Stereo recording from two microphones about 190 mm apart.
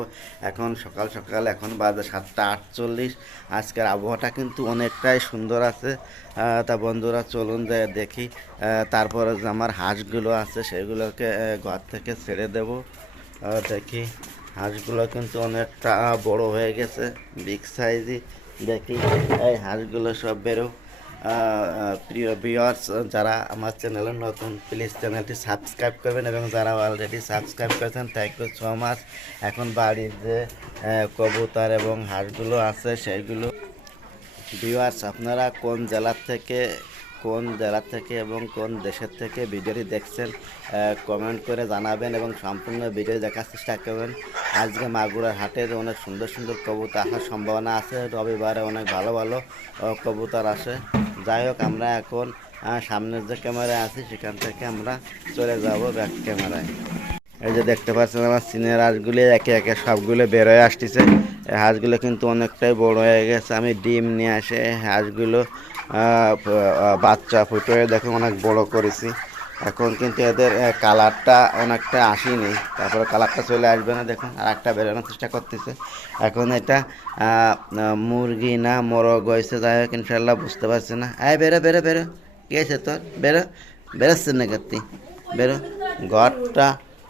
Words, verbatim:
এখন সকাল সকাল এখন বাজে সাতটা আটচল্লিশ। আজকের আবহাওয়াটা কিন্তু অনেকটাই সুন্দর আছে। তা বন্ধুরা চলুন যায় দেখি, তারপরে যে আমার হাঁসগুলো আছে সেগুলোকে ঘর থেকে ছেড়ে দেব। দেখি হাঁসগুলো কিন্তু অনেকটা বড় হয়ে গেছে, বিগ সাইজই। দেখি এই হাঁসগুলো সব বেরো। প্রিয় ভিউয়ার্স, যারা আমার চ্যানেলে নতুন প্লিজ চ্যানেলটি সাবস্ক্রাইব করবেন, এবং যারা অলরেডি সাবস্ক্রাইব করেছেন থ্যাংক ইউ সো মাচ। এখন বাড়ির যে কবুতর এবং হাঁসগুলো আছে সেইগুলো, ভিউয়ার্স আপনারা কোন জেলার থেকে কোন জেলা থেকে এবং কোন দেশের থেকে ভিডিওটি দেখছেন কমেন্ট করে জানাবেন, এবং সম্পূর্ণ ভিডিও দেখার চেষ্টা করবেন। আজকে মাগুরার হাটে অনেক সুন্দর সুন্দর কবুতর আসার সম্ভাবনা আছে, রবিবারে অনেক ভালো ভালো কবুতর আসে। যাই হোক, আমরা এখন সামনের যে ক্যামেরায় আছি সেখান থেকে আমরা চলে যাব ব্যাক ক্যামেরায়। এই যে দেখতে পাচ্ছেন আমার চীনের হাঁসগুলি একে একে সবগুলো বেরোয় আসতেছে। হাঁসগুলো কিন্তু অনেকটাই বড় হয়ে গেছে। আমি ডিম নিয়ে আসে হাঁসগুলো বাচ্চা ফুটে দেখে অনেক বড় করেছি। এখন কিন্তু এদের কালারটা অনেকটা আসেনি, তারপরে কালারটা চলে আসবে না। দেখুন আর একটা বেরোনোর চেষ্টা করতেছে। এখন এটা মুরগি না মোরগ হয়েছে, যাই হোক ইনশাল্লাহ বুঝতে পারছি না। এই বেরো বেরো বেরো, কে আছে তোর? বেরো, বেরোচ্ছে না কাতি, বেরো। ঘরটা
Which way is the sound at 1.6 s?
20° right (ahead or behind).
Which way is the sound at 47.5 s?
25° right (ahead or behind).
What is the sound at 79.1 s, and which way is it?
Speech, 15° right (ahead or behind).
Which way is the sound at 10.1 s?
30° right (ahead or behind).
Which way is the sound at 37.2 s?
15° right (ahead or behind).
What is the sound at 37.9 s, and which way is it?
Speech, 15° right (ahead or behind).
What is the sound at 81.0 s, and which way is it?
A man's voice, 5° left (ahead or behind).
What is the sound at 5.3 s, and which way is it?
Speech, 20° right (ahead or behind).